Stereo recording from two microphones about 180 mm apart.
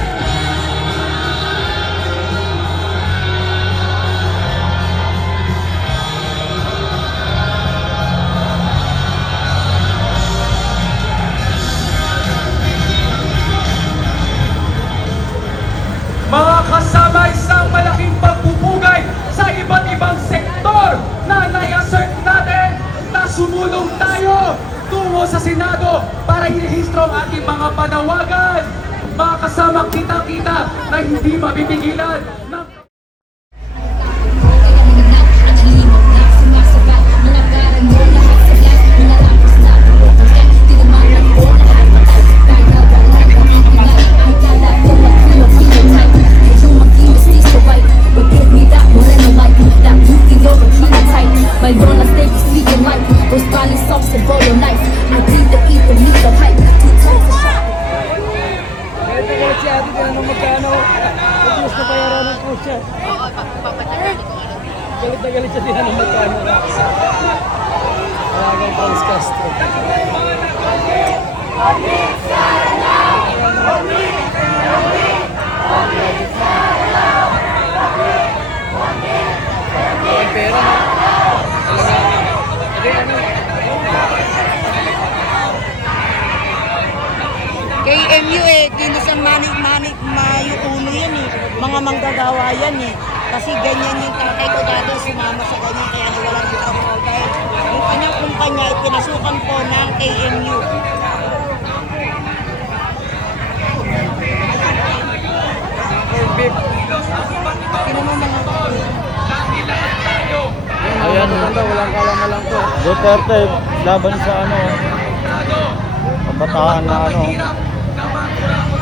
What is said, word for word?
Mga kasama, isang malaking pagpupugay sa iba't ibang sektor na nai-assert natin na sumulong tayo tungo sa Senado para irehistro ang ating mga panawagan. Mga kasama, kita-kita na hindi mapipigilan ng galit na galit siya din ng magkano. Talagang Franz Castro. Ang pera na. Talagang, hindi ano. K M U eh, kinusan manik-manik mayo uno yan eh. Mga manggagawa yan eh. Kasi ganyan yung tatay ko dati, sumama sa ganyan, kaya nawalan dito ako dahil yung kanyang kumpanya ay pinasukan po ng K M U. Ayan, walang kalama lang to. Duterte, laban sa ano, kabataan na ano.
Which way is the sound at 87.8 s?
55° left (ahead or behind).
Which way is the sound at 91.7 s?
35° left (ahead or behind).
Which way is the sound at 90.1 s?
55° left (ahead or behind).